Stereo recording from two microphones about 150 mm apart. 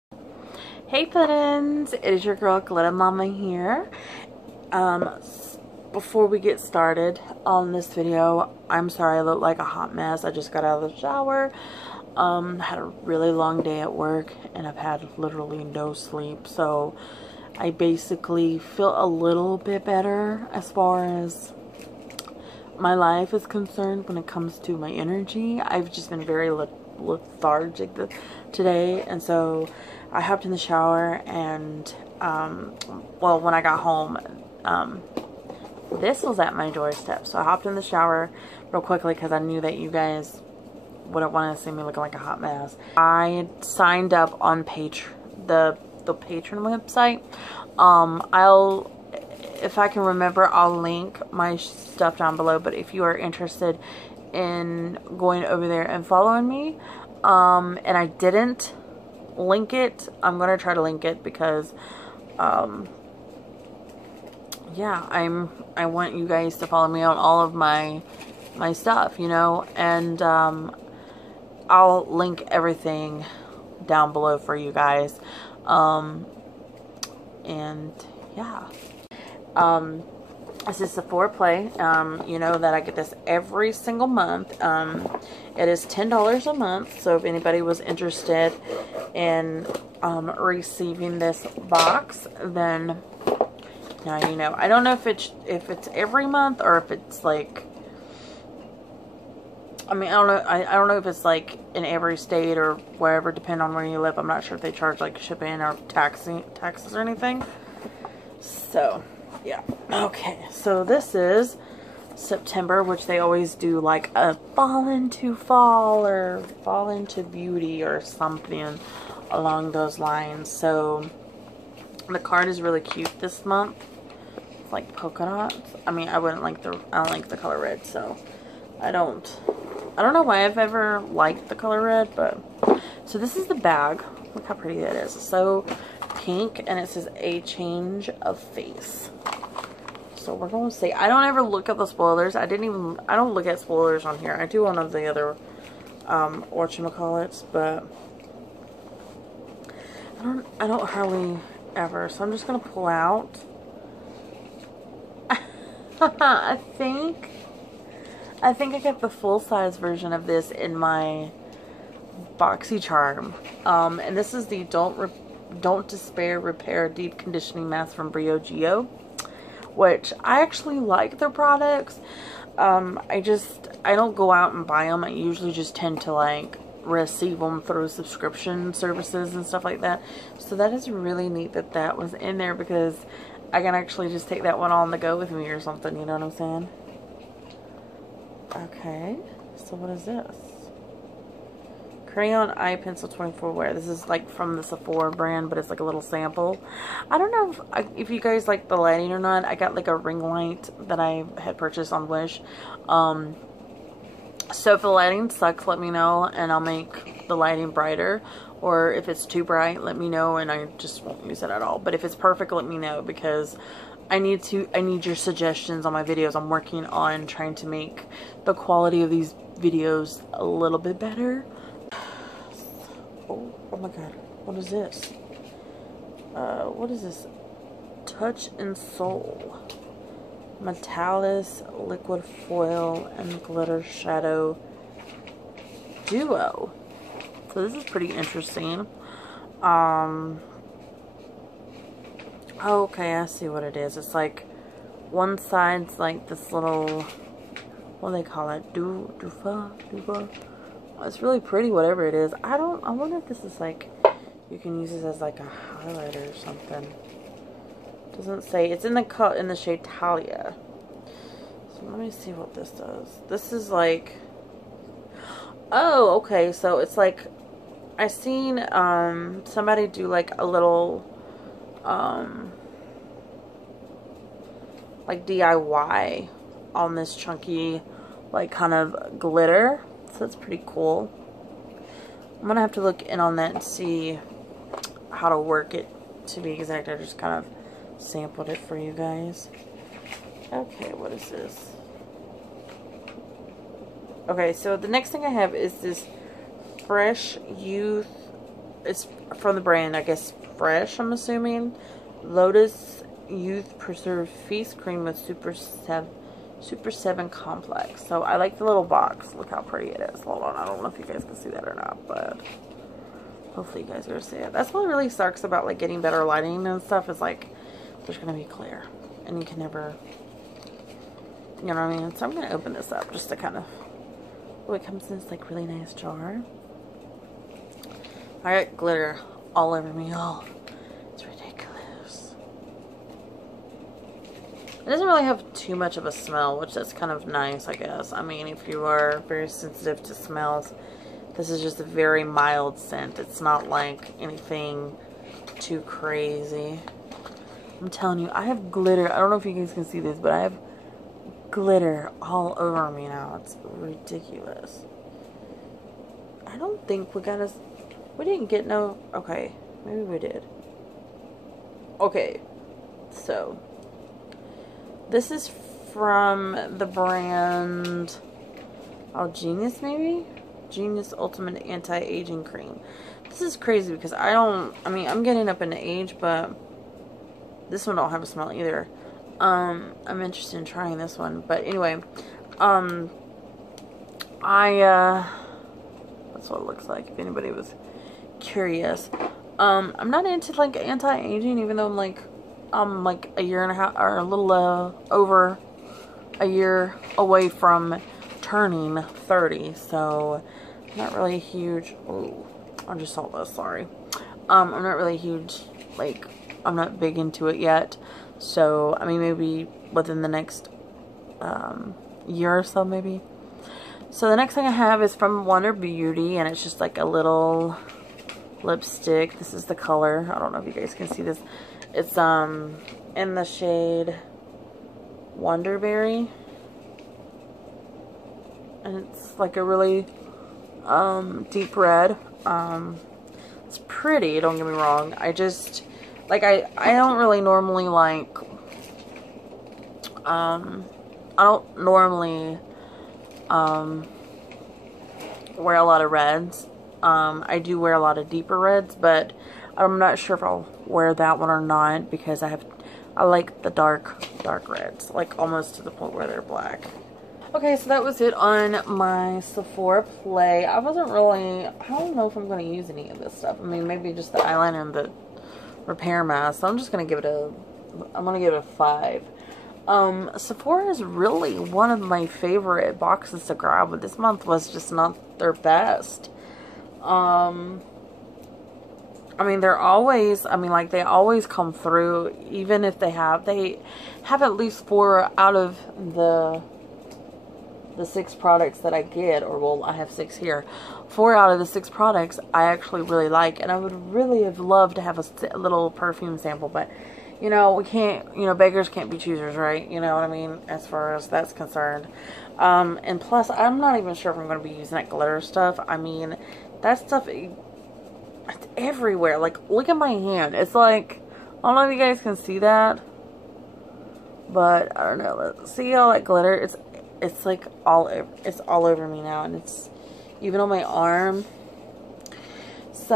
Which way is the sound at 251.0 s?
20° right (ahead or behind).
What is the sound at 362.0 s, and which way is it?
Speech, centre (ahead or behind).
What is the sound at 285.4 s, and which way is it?
A woman's voice, 5° left (ahead or behind).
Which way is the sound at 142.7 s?
5° left (ahead or behind).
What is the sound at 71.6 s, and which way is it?
A woman's voice, centre (ahead or behind).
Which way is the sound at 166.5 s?
Centre (ahead or behind).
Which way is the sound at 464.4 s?
5° left (ahead or behind).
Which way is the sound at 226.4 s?
5° left (ahead or behind).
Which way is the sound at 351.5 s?
15° right (ahead or behind).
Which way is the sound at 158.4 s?
10° right (ahead or behind).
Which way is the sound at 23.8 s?
5° left (ahead or behind).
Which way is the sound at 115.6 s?
Centre (ahead or behind).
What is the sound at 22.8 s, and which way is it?
A woman's voice, 5° right (ahead or behind).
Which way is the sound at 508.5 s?
5° right (ahead or behind).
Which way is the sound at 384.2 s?
10° right (ahead or behind).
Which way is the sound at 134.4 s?
5° right (ahead or behind).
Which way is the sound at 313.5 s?
10° right (ahead or behind).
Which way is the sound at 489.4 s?
40° left (ahead or behind).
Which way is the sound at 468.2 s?
45° left (ahead or behind).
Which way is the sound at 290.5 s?
5° left (ahead or behind).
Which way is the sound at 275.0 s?
5° right (ahead or behind).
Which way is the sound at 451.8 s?
10° right (ahead or behind).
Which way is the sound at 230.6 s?
Centre (ahead or behind).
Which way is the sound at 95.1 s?
Centre (ahead or behind).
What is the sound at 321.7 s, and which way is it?
Speech, centre (ahead or behind).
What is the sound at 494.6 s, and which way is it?
A woman's voice, centre (ahead or behind).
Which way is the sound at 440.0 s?
Centre (ahead or behind).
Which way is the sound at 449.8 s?
15° right (ahead or behind).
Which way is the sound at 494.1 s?
15° left (ahead or behind).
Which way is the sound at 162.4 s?
Centre (ahead or behind).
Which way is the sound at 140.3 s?
5° left (ahead or behind).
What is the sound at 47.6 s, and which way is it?
Speech, 5° right (ahead or behind).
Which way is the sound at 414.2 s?
5° right (ahead or behind).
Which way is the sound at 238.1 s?
10° right (ahead or behind).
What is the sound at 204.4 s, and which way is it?
Speech, centre (ahead or behind).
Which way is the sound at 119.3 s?
Centre (ahead or behind).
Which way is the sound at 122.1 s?
Centre (ahead or behind).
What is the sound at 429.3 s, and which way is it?
Speech, 15° right (ahead or behind).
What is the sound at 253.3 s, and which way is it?
A woman's voice, 5° left (ahead or behind).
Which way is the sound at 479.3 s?
Centre (ahead or behind).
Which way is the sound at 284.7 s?
Centre (ahead or behind).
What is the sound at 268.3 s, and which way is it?
A woman's voice, centre (ahead or behind).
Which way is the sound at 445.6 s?
5° left (ahead or behind).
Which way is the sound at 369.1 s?
Centre (ahead or behind).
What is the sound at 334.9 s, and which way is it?
Speech, centre (ahead or behind).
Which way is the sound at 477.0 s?
40° left (ahead or behind).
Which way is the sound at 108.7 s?
5° right (ahead or behind).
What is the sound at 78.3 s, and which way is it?
A woman's voice, 5° right (ahead or behind).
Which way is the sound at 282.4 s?
10° right (ahead or behind).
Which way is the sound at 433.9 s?
5° right (ahead or behind).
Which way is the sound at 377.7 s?
Centre (ahead or behind).